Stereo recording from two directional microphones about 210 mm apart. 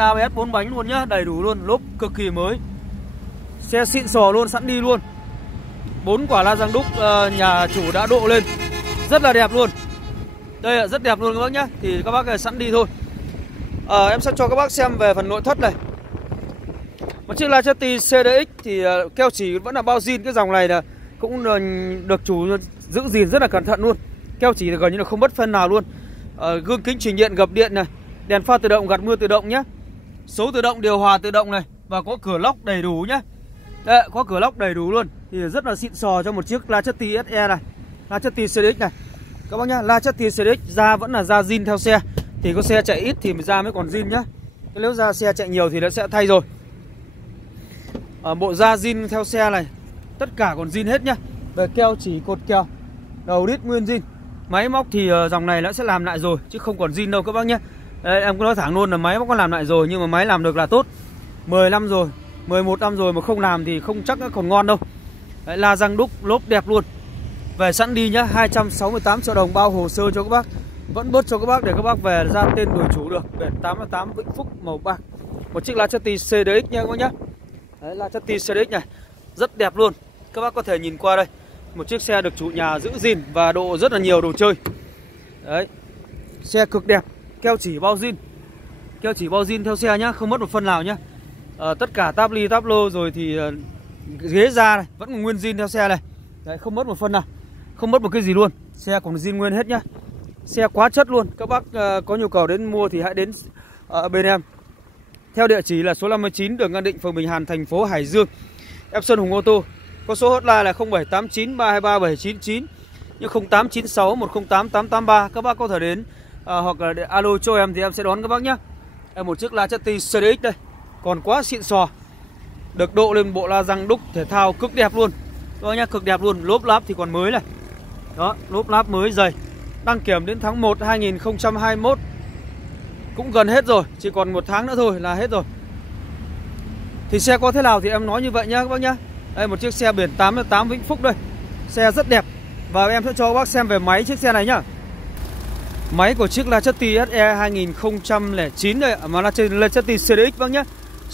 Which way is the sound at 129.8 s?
5° left (ahead or behind).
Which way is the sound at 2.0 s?
Centre (ahead or behind).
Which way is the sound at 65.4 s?
5° right (ahead or behind).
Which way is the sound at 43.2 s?
Centre (ahead or behind).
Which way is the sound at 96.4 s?
20° right (ahead or behind).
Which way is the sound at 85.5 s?
5° right (ahead or behind).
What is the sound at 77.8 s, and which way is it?
Speech, 15° left (ahead or behind).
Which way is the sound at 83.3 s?
5° right (ahead or behind).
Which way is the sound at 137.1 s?
Centre (ahead or behind).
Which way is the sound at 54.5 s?
5° right (ahead or behind).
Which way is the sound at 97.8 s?
5° right (ahead or behind).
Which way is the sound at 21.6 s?
10° right (ahead or behind).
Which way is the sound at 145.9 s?
Centre (ahead or behind).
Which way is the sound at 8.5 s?
50° right (ahead or behind).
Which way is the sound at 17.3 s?
5° left (ahead or behind).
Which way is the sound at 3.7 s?
10° left (ahead or behind).